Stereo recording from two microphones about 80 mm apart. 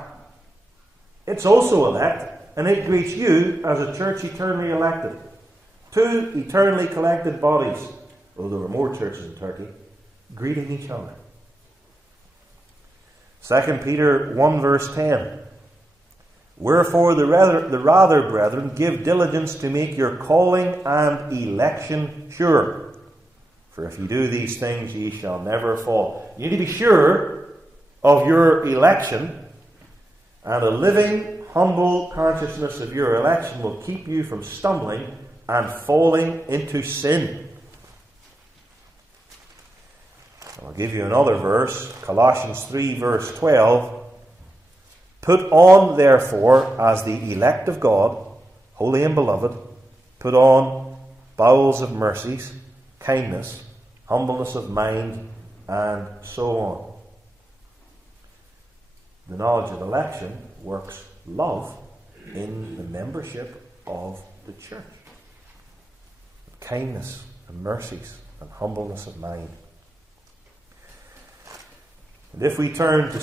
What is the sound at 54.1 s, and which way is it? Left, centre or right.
Speech, right.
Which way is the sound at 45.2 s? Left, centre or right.
Right.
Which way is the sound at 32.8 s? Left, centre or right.
Right.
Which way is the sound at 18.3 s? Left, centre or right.
Right.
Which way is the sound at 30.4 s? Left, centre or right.
Right.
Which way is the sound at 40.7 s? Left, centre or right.
Right.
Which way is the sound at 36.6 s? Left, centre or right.
Right.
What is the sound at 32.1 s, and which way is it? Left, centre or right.
A man's voice, right.